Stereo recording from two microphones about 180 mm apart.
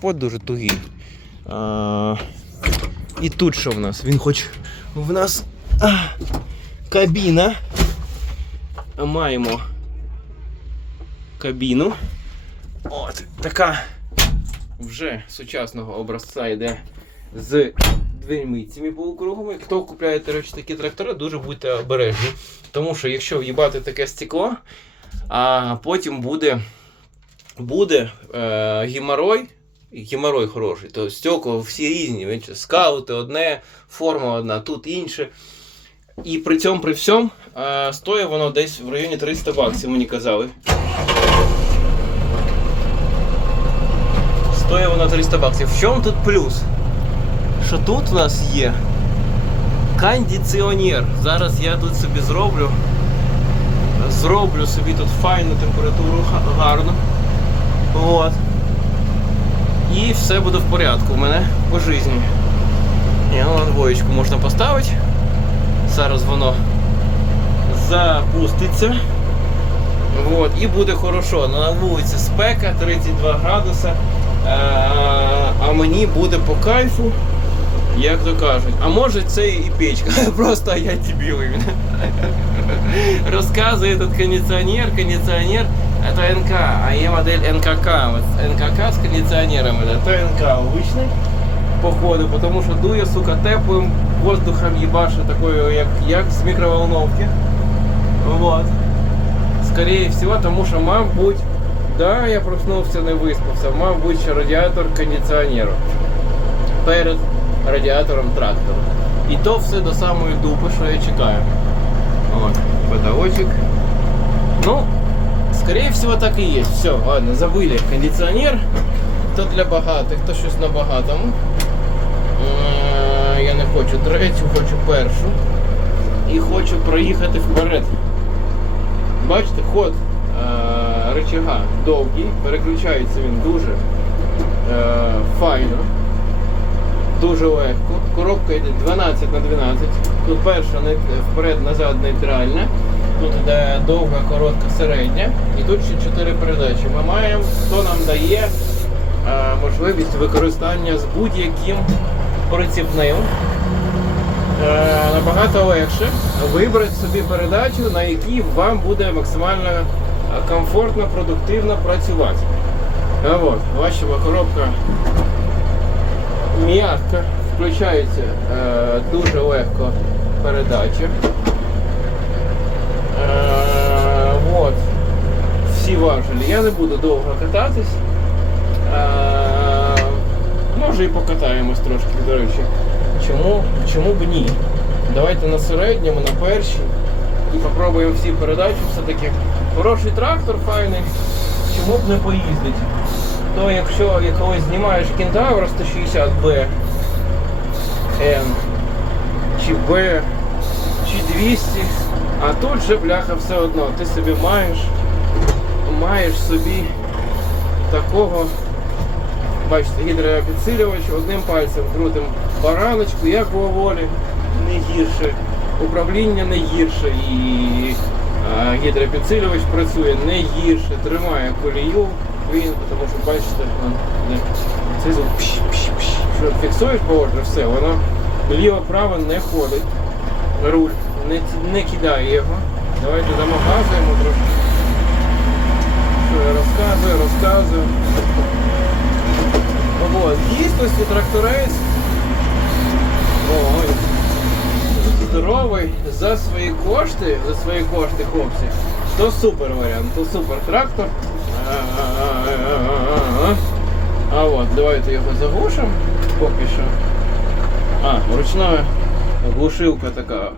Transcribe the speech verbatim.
капот дуже тугий. А, і тут що в нас? Він хоч... В нас а, кабіна. Маємо кабіну. От, така вже сучасного образця йде з двермицями полукругами. Хто купляє речі, такі трактори, дуже будьте обережні. Тому що якщо в'їбати таке стекло, а потім буде, буде е, геморрой, геморрой хороший, то стекла всі різні, скаути одне, форма одна, тут інше. І при цьому, при всьому, е, стоїть воно десь в районі триста баксів, мені казали. Стоїть воно триста баксів. В чому тут плюс? Що тут у нас є кондиціонер. Зараз я тут собі зроблю, зроблю собі тут файну температуру, гарну. От. І все буде в порядку у мене по житті. І на двоєчку можна поставити. Зараз воно запуститься. От. І буде хорошо. На вулиці спека, тридцять два градуси. А мені буде по кайфу, як то кажуть. А може це і печка, просто я дебіл іменно. Розказує тут кондиціонер, кондиціонер, це ен ка, а є модель ен ка ка. ен ка ка з кондиціонером, це ен ка обычный, походу, тому що дує, сука, теплим воздухом їбаше, такою, як, як з мікроволновки. Вот. Скорее всего, тому що, мабуть, да, я проснувся, не виспався, мабуть, що радіатор кондиціонеру перед радіатором трактору. І то все до самої дупи, що я чекаю. От, потолочек. Ну, скорее всего, так і є. Все, ладно, забыли. Кондиціонер, то для багатих, то щось на багатому. Я не хочу третю, хочу першу. І хочу проїхати вперед. Бачите, ход рычага довгий, переключається він дуже е, файно, дуже легко. Коробка йде дванадцять на дванадцять. Тут перша вперед-назад нейтральна, тут йде довга, коротка, середня, і тут ще чотири передачі. Ми маємо, що нам дає е, можливість використання з будь-яким приціпним. Е, набагато легше вибрати собі передачу, на якій вам буде максимально комфортно, продуктивно працювати. А от, бачимо, коробка м'яка, включається е, дуже легко передача. Е, от, всі важелі. Я не буду довго кататись. Е, може і покатаємось трошки, до речі. Чому, чому б ні? Давайте на середньому, на першій і попробуємо всі передачі. Все-таки хороший трактор, файний, чому б не поїздити. То якщо якогось знімаєш Кентавра сто шістдесят Б Н чи Б чи двісті, а тут же, бляха, все одно, ти собі маєш, маєш собі такого, бачите, гідропідсилювач, одним пальцем крутим бараночку, як у Волі, не гірше, управління не гірше і гідропідсилювач працює не гірше, тримає колію, він, тому що бачите, цей звук, що фіксуєш положення, все, воно ліво-право не ходить, руль не, не кидає його. Давайте замагазуємо трошки. Що я розказую, розказую. Ось, дійсності тракторець. Ой. Здоровий за свої кошти, за свої кошти, хлопці, то супер варіант, то супер трактор. А от, давайте його заглушимо поки що. А, ручна глушилка така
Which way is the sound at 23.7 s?
15° left (ahead or behind).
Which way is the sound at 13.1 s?
15° left (ahead or behind).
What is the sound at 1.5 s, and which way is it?
Speech, 40° left (ahead or behind).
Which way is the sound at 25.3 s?
5° right (ahead or behind).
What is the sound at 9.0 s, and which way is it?
Speech, 45° left (ahead or behind).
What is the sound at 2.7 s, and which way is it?
Speech, 25° left (ahead or behind).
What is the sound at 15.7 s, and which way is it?
Speech, 15° right (ahead or behind).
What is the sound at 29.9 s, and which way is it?
Speech, centre (ahead or behind).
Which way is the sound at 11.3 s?
45° left (ahead or behind).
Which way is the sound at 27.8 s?
35° left (ahead or behind).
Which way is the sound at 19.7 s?
15° right (ahead or behind).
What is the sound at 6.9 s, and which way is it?
Speech, 45° left (ahead or behind).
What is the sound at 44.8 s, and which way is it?
Speech, 30° left (ahead or behind).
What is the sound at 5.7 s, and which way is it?
Gasp, 35° left (ahead or behind).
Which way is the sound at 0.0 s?
15° left (ahead or behind).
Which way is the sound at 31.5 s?
15° left (ahead or behind).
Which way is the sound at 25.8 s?
10° left (ahead or behind).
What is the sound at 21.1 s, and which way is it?
Speech, 5° left (ahead or behind).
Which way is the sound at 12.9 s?
30° left (ahead or behind).